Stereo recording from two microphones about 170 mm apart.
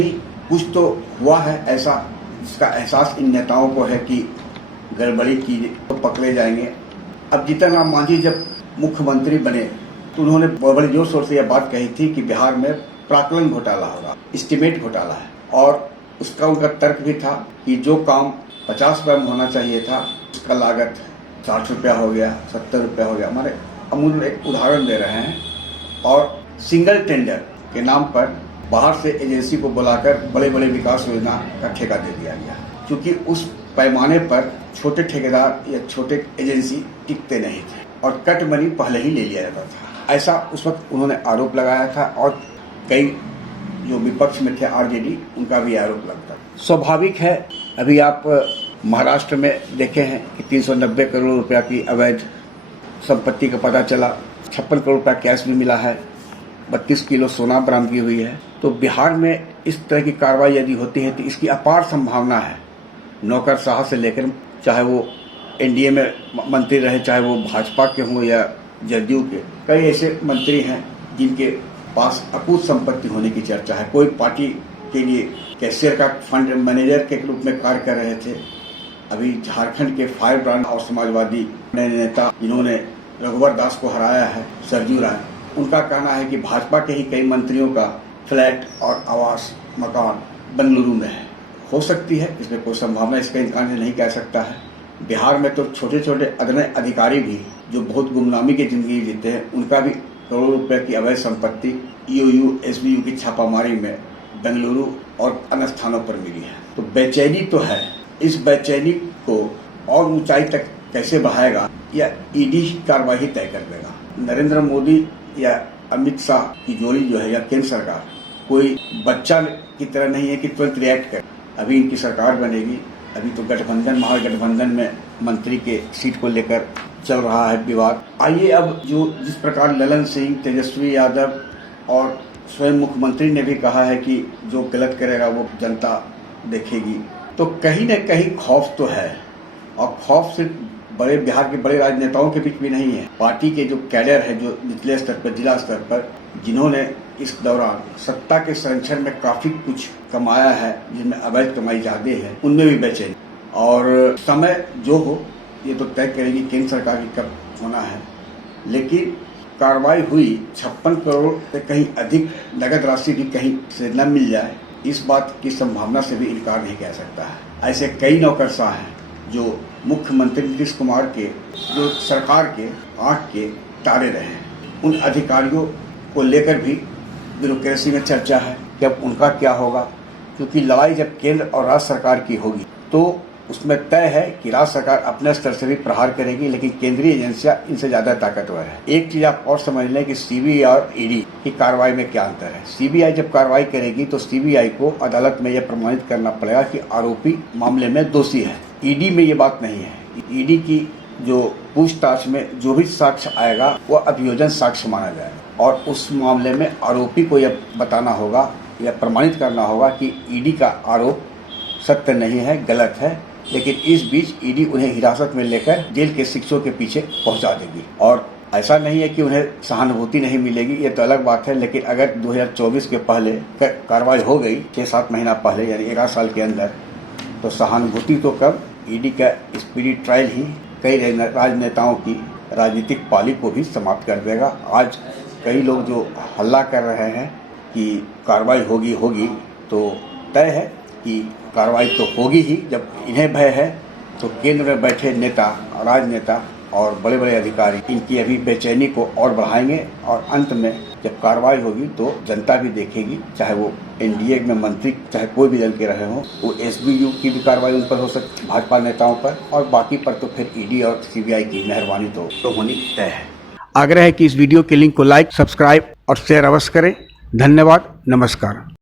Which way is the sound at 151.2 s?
45° left (ahead or behind).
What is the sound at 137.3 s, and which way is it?
A man's voice, 50° left (ahead or behind).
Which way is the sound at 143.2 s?
50° left (ahead or behind).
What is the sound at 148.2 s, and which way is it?
A man's voice, 45° left (ahead or behind).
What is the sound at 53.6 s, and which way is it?
Speech, 30° left (ahead or behind).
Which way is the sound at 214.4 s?
30° left (ahead or behind).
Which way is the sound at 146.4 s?
50° left (ahead or behind).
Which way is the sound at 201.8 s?
30° left (ahead or behind).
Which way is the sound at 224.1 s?
30° left (ahead or behind).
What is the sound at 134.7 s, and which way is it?
A man's voice, 50° left (ahead or behind).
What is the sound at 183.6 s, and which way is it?
Speech, 35° left (ahead or behind).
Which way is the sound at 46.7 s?
30° left (ahead or behind).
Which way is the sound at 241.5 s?
30° left (ahead or behind).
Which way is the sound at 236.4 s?
30° left (ahead or behind).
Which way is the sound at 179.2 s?
25° left (ahead or behind).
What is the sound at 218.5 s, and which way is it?
A man's voice, 35° left (ahead or behind).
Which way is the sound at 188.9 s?
30° left (ahead or behind).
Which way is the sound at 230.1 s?
25° left (ahead or behind).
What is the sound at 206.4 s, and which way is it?
A man's voice, 25° left (ahead or behind).